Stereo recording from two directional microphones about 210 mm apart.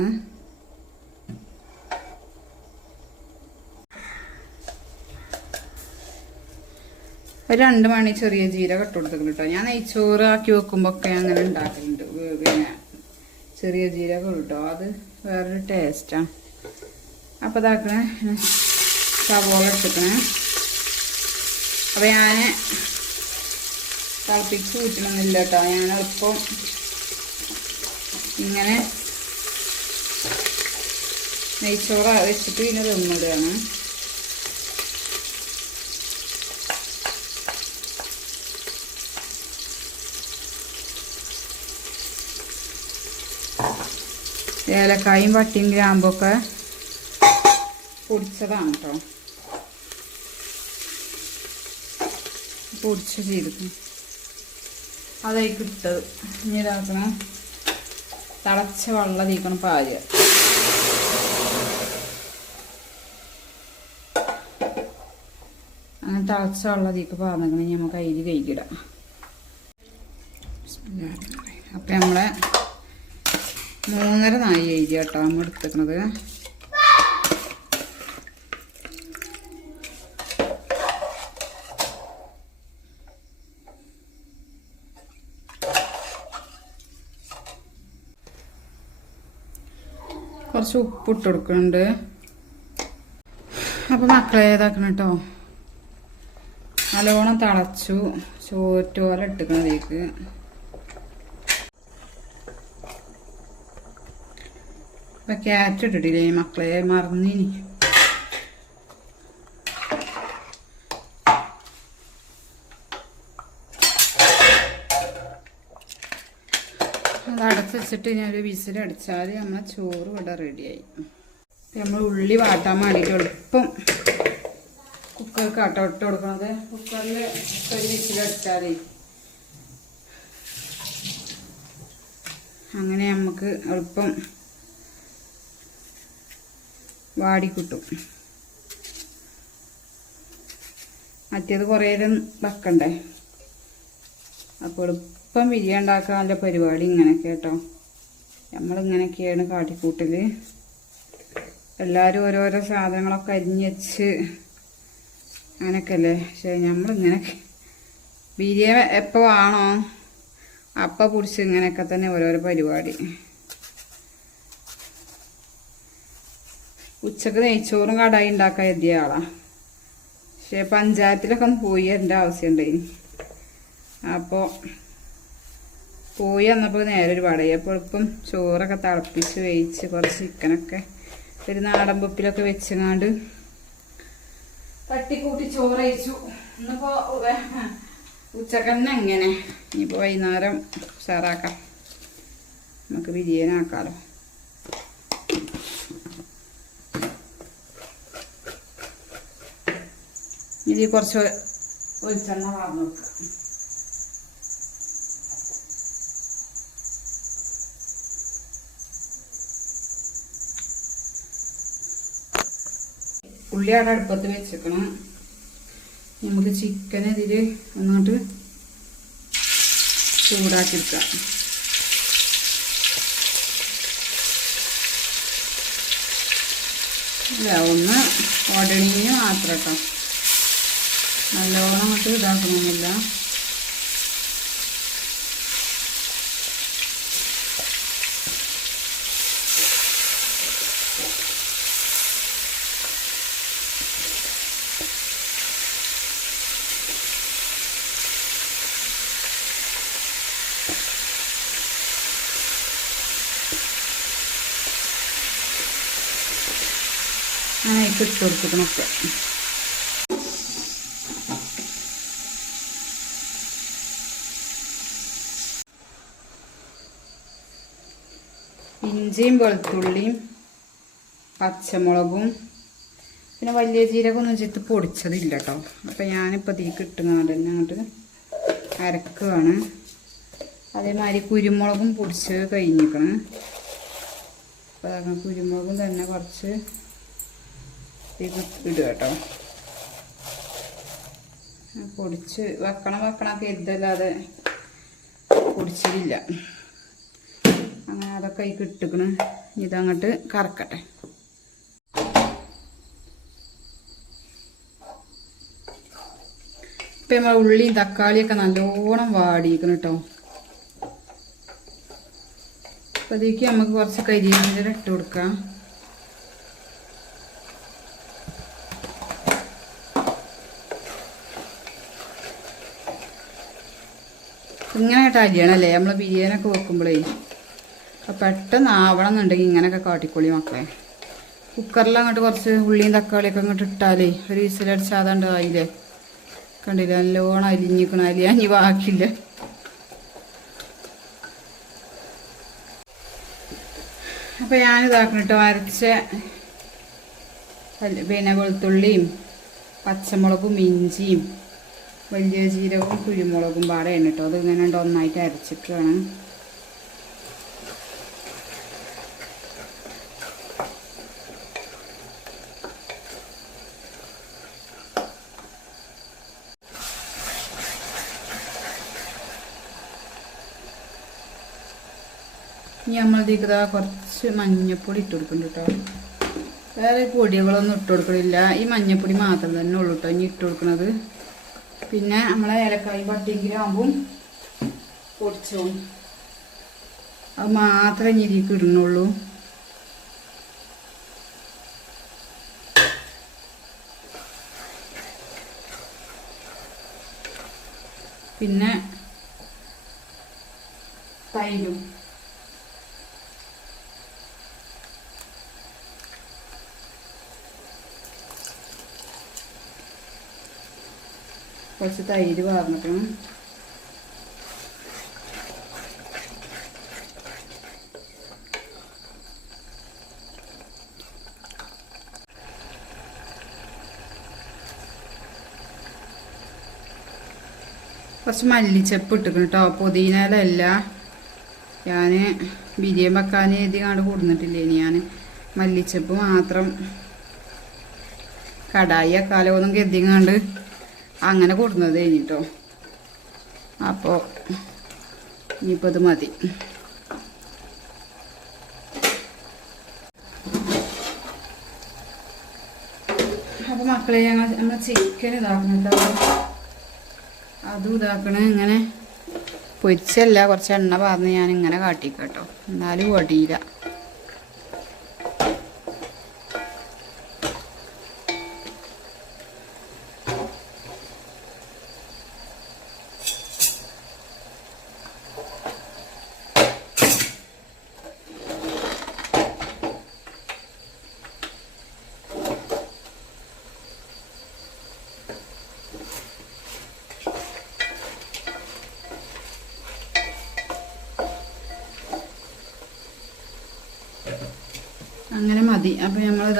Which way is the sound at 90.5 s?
45° right (ahead or behind).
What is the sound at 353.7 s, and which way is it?
A man's voice, 55° right (ahead or behind).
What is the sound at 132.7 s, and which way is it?
Speech, 55° left (ahead or behind).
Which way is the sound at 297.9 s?
45° left (ahead or behind).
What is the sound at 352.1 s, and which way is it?
Speech, 55° right (ahead or behind).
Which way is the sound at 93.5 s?
45° right (ahead or behind).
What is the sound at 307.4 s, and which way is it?
Speech, 50° right (ahead or behind).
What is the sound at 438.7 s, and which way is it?
Speech, 55° right (ahead or behind).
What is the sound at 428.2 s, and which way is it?
Speech, 55° right (ahead or behind).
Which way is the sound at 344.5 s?
55° right (ahead or behind).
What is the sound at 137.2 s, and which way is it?
Speech, 60° left (ahead or behind).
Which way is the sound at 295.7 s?
35° left (ahead or behind).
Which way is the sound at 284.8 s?
55° left (ahead or behind).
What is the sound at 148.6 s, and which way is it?
Speech, 55° left (ahead or behind).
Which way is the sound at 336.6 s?
45° right (ahead or behind).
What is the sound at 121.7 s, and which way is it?
Speech, 55° left (ahead or behind).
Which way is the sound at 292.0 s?
50° left (ahead or behind).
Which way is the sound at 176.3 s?
55° left (ahead or behind).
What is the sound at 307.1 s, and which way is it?
Speech, 50° right (ahead or behind).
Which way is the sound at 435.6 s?
55° right (ahead or behind).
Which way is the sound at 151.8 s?
55° left (ahead or behind).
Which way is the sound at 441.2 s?
55° right (ahead or behind).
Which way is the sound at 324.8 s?
50° right (ahead or behind).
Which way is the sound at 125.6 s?
55° left (ahead or behind).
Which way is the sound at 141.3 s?
60° left (ahead or behind).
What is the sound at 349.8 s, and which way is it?
Speech, 55° right (ahead or behind).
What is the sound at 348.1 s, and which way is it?
A man's voice, 50° right (ahead or behind).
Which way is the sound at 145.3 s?
55° left (ahead or behind).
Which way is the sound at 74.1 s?
50° right (ahead or behind).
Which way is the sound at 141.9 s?
55° left (ahead or behind).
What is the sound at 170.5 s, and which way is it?
Speech, 55° left (ahead or behind).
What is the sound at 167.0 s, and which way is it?
Speech, 55° left (ahead or behind).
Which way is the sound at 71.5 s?
50° right (ahead or behind).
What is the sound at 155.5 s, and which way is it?
Speech, 55° left (ahead or behind).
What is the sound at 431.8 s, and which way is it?
Speech, 55° right (ahead or behind).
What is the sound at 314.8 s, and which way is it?
Speech, 45° right (ahead or behind).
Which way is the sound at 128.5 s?
50° left (ahead or behind).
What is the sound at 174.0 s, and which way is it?
Speech, 55° left (ahead or behind).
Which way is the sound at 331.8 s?
55° right (ahead or behind).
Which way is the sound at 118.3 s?
55° right (ahead or behind).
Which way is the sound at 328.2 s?
50° right (ahead or behind).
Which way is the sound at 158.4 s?
60° left (ahead or behind).